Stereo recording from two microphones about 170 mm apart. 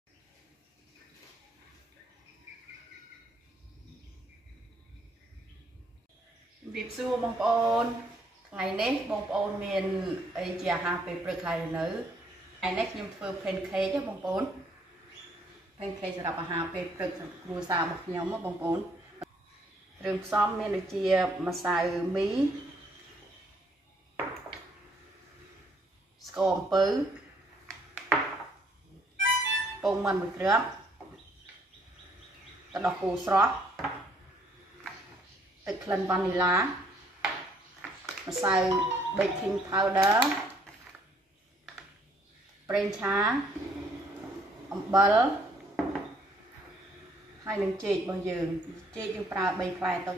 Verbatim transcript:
Việc xưa bông ôn ngày nét bông ôn miền ấy chia hai về bậc hai nữ ngày nét nhưng vừa pancake chứ bông ôn pancake sẽ là hai về bậc cua xào bọc nhóm bông ôn rừng xóm miền được chia mà xài mí scone pứ bông mình một rớp ta đọc củ sốtទឹកក្លិន vanilla ម្សៅ baking powder ប្រេងឆាអំបិលហើយនឹងចេករបស់យើងចេកយើងប្រើបីផ្លែតូច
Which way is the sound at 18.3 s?
15° right (ahead or behind).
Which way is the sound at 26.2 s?
5° right (ahead or behind).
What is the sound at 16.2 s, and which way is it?
A woman's voice, 20° right (ahead or behind).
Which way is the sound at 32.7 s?
5° right (ahead or behind).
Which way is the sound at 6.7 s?
Centre (ahead or behind).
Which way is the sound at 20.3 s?
10° right (ahead or behind).